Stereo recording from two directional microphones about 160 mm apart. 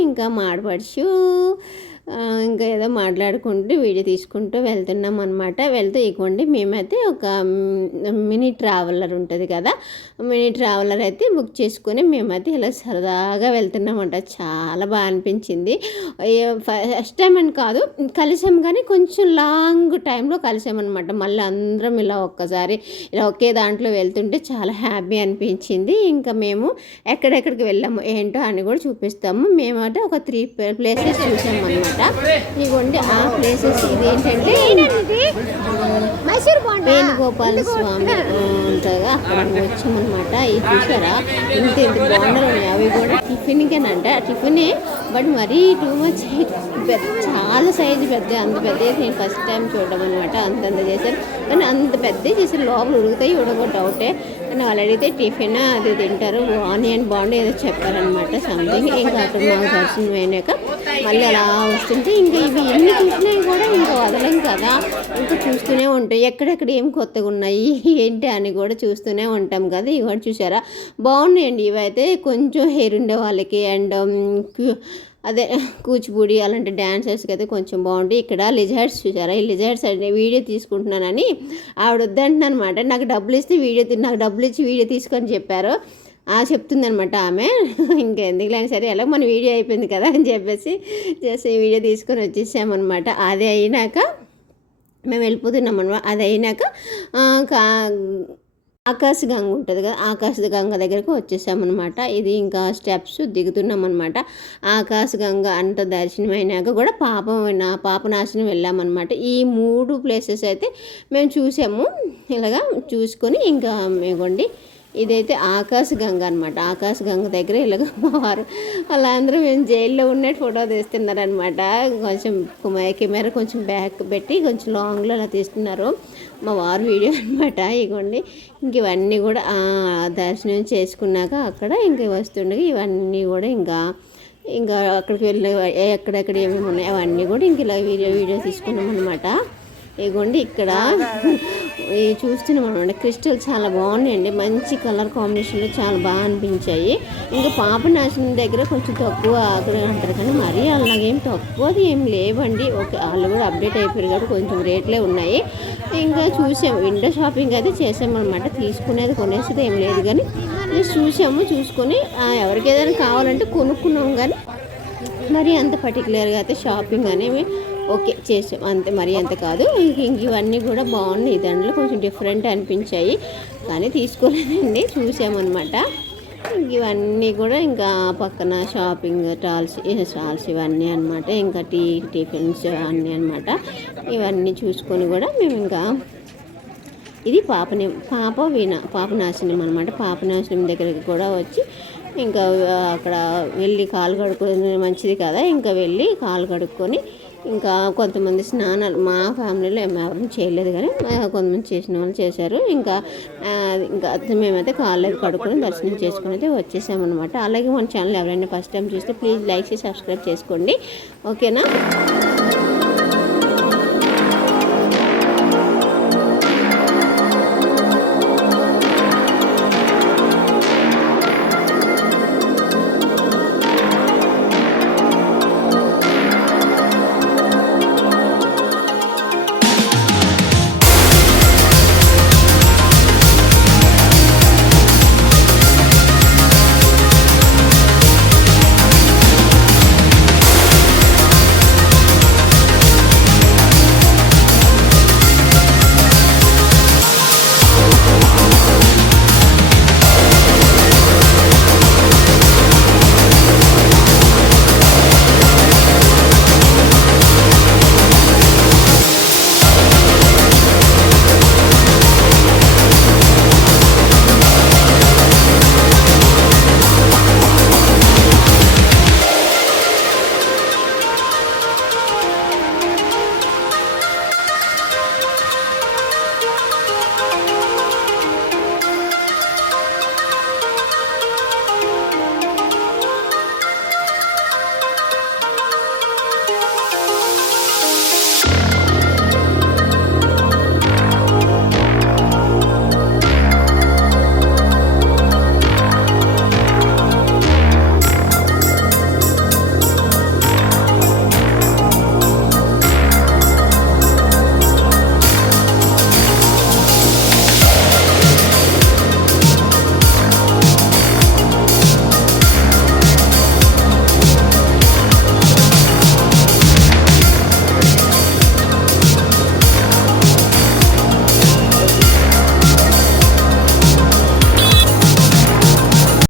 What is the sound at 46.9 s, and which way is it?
Speech, 35° left (ahead or behind).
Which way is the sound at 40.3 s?
35° left (ahead or behind).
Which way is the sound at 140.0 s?
35° left (ahead or behind).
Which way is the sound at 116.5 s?
35° left (ahead or behind).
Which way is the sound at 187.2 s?
40° left (ahead or behind).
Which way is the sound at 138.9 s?
40° left (ahead or behind).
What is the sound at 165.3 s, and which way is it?
A woman's voice, 35° left (ahead or behind).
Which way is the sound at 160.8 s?
35° left (ahead or behind).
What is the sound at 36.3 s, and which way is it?
A woman's voice, 30° right (ahead or behind).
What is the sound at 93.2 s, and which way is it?
A woman's voice, 40° left (ahead or behind).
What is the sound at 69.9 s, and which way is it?
A woman's voice, 35° left (ahead or behind).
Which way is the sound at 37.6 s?
15° right (ahead or behind).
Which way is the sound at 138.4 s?
10° left (ahead or behind).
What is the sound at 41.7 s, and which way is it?
A woman's voice, 35° left (ahead or behind).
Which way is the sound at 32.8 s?
35° left (ahead or behind).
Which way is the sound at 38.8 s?
35° left (ahead or behind).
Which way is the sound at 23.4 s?
35° left (ahead or behind).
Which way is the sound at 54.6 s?
35° left (ahead or behind).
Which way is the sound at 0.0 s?
35° left (ahead or behind).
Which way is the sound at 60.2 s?
35° left (ahead or behind).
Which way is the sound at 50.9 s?
35° left (ahead or behind).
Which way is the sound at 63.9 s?
35° left (ahead or behind).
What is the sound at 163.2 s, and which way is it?
A woman's voice, 35° left (ahead or behind).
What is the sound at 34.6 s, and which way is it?
A child's voice, 35° right (ahead or behind).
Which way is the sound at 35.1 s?
10° right (ahead or behind).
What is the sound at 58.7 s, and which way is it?
Speech, 35° left (ahead or behind).